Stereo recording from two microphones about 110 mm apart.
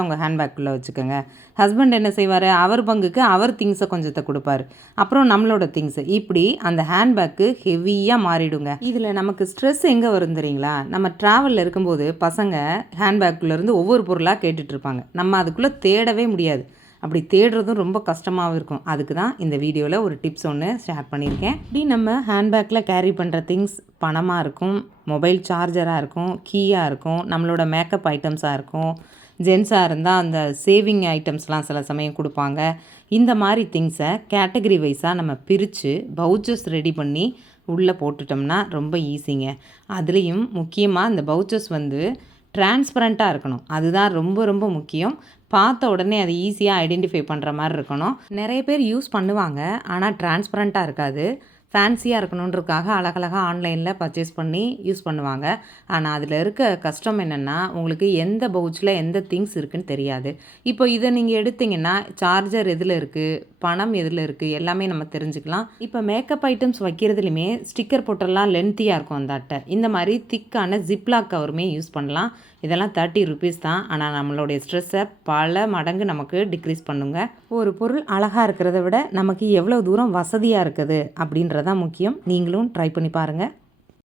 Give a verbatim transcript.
உங்கள் ஹேண்ட்பேக்குள்ளே வச்சுக்கோங்க. ஹஸ்பண்ட் என்ன செய்வார், அவர் பங்குக்கு அவர் திங்ஸை கொஞ்சத்தை கொடுப்பார், அப்புறம் நம்மளோட திங்ஸு, இப்படி அந்த ஹேண்ட்பேக்கு ஹெவியாக மாறிடுங்க. இதில் நமக்கு ஸ்ட்ரெஸ் எங்கே வரும் தெரியுங்களா, நம்ம ட்ராவலில் இருக்கும்போது பசங்க ஹேண்ட்பேக்குள்ளேருந்து ஒவ்வொரு பொருளாக கேட்டுட்ருப்பாங்க, நம்ம அதுக்குள்ளே தேடவே முடியாது. அப்படி தேடுறதும் ரொம்ப கஷ்டமாகவும் இருக்கும். அதுக்கு தான் இந்த வீடியோவில் ஒரு டிப்ஸ் ஒன்று ஷேர் பண்ணியிருக்கேன். இப்படி நம்ம ஹேண்ட்பேக்கில் கேரி பண்ணுற திங்ஸ் பணமாக இருக்கும், மொபைல் சார்ஜராக இருக்கும், கீயாக இருக்கும், நம்மளோட மேக்கப் ஐட்டம்ஸாக இருக்கும், ஜென்ஸாக இருந்தால் அந்த சேவிங் ஐட்டம்ஸ்லாம் சில சமயம் கொடுப்பாங்க. இந்த மாதிரி திங்ஸை கேட்டகரி வைஸாக நம்ம பிரித்து பவுச்சர்ஸ் ரெடி பண்ணி உள்ளே போட்டுட்டோம்னா ரொம்ப ஈஸிங்க. அதுலேயும் முக்கியமாக இந்த பவுச்சர்ஸ் வந்து டிரான்ஸ்பரண்ட்டாக இருக்கணும், அதுதான் ரொம்ப ரொம்ப முக்கியம். பார்த்த உடனே அதை ஈஸியாக ஐடென்டிஃபை பண்ணுற மாதிரி இருக்கணும். நிறைய பேர் யூஸ் பண்ணுவாங்க, ஆனால் டிரான்ஸ்பரண்ட்டாக இருக்காது. ஃபேன்சியாக இருக்கணுன்றதுக்காக அழகழகாக ஆன்லைனில் பர்ச்சேஸ் பண்ணி யூஸ் பண்ணுவாங்க. ஆனால் அதில் இருக்க கஷ்டம் என்னென்னா, உங்களுக்கு எந்த பவுச்சில் எந்த திங்ஸ் இருக்குதுன்னு தெரியாது. இப்போ இதை நீங்கள் எடுத்திங்கன்னா சார்ஜர் எதில் இருக்குது, பணம் எதில் இருக்குது, எல்லாமே நம்ம தெரிஞ்சுக்கலாம். இப்போ மேக்கப் ஐட்டம்ஸ் வைக்கிறதுலையுமே ஸ்டிக்கர் போட்டெல்லாம் லென்த்தியாக இருக்கும் அந்த அட்டை. இந்த மாதிரி திக்கான ஜிப்லாக் கவருமே யூஸ் பண்ணலாம். இதெல்லாம் தேர்ட்டி ருபீஸ் தான், ஆனால் நம்மளுடைய ஸ்ட்ரெஸ்ஸை பல மடங்கு நமக்கு டிக்ரீஸ் பண்ணுங்க. ஒரு பொருள் அழகாக இருக்கிறத விட நமக்கு எவ்வளோ தூரம் வசதியாக இருக்குது அப்படின்றதான் முக்கியம். நீங்களும் ட்ரை பண்ணி பாருங்கள்.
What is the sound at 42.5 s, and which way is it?
A woman's voice, 10° right (ahead or behind).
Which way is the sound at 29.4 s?
20° right (ahead or behind).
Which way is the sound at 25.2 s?
20° right (ahead or behind).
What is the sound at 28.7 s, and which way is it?
Speech, centre (ahead or behind).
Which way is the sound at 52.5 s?
15° right (ahead or behind).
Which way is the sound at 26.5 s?
20° right (ahead or behind).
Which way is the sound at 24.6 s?
5° right (ahead or behind).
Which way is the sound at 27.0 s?
5° right (ahead or behind).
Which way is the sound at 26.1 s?
5° right (ahead or behind).